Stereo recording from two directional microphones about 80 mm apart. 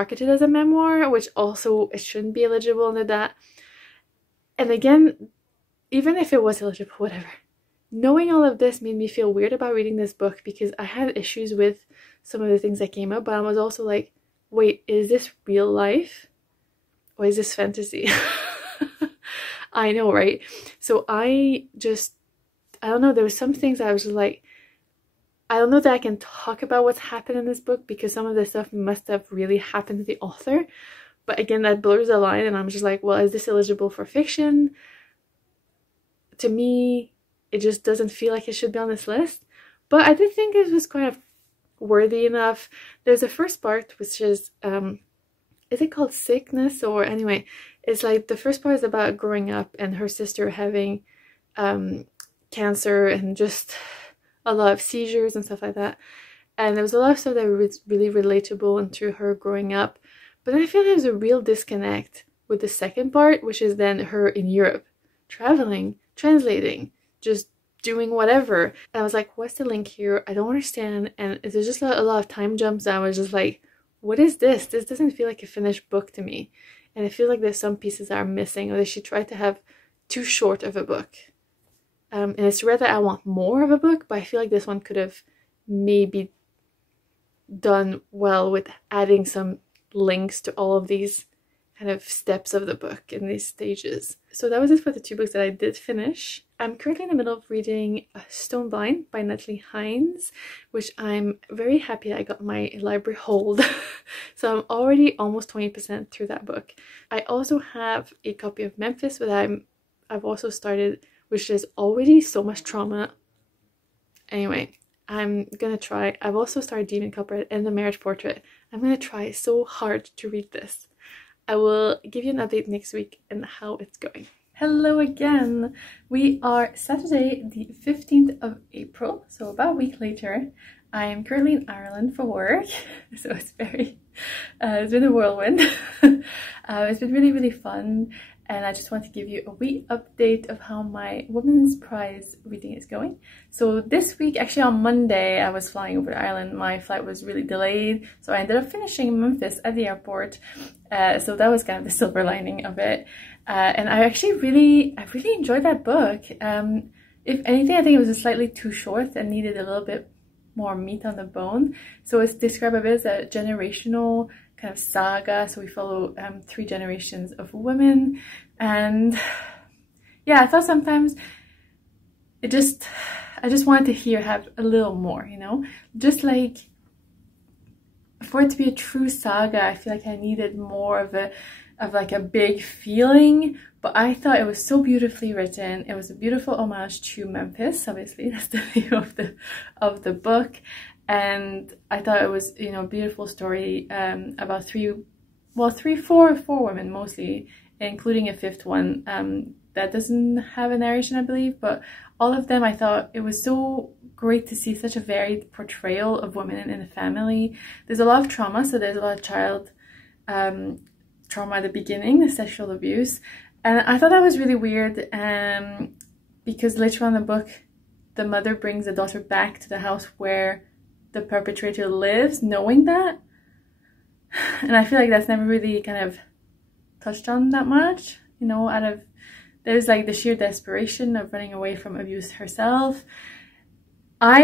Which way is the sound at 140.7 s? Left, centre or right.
Centre.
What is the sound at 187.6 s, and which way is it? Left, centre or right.
A woman's voice, left.